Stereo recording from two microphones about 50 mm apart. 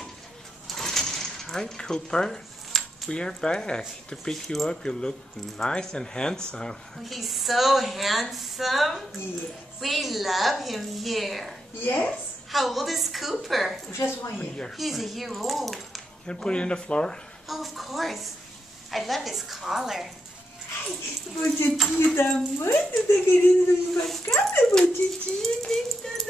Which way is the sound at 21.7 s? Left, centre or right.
Centre.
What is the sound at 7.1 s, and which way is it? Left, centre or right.
A woman's voice, centre.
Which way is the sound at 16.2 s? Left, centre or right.
Centre.